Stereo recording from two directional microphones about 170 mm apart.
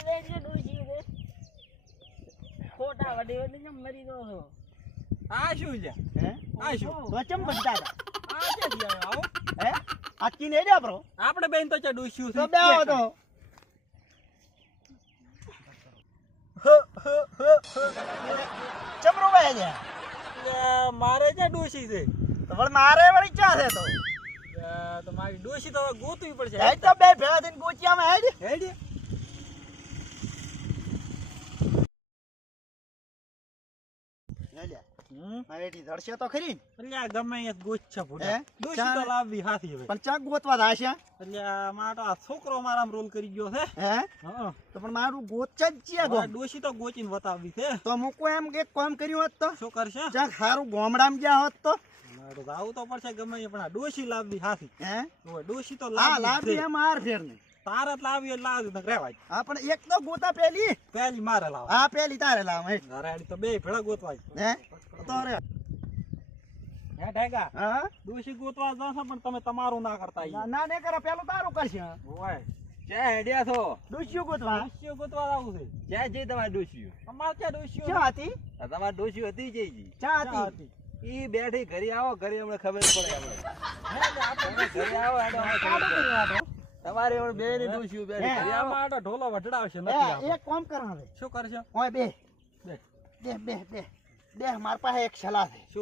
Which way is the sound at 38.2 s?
5° right (ahead or behind).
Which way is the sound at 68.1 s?
40° left (ahead or behind).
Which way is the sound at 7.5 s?
Centre (ahead or behind).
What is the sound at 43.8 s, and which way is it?
A man's voice, 15° right (ahead or behind).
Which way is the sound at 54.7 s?
10° right (ahead or behind).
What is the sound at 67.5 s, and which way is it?
Speech, 20° left (ahead or behind).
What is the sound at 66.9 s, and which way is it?
Speech, 35° left (ahead or behind).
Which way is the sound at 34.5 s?
5° right (ahead or behind).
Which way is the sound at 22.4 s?
10° right (ahead or behind).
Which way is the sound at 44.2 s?
5° left (ahead or behind).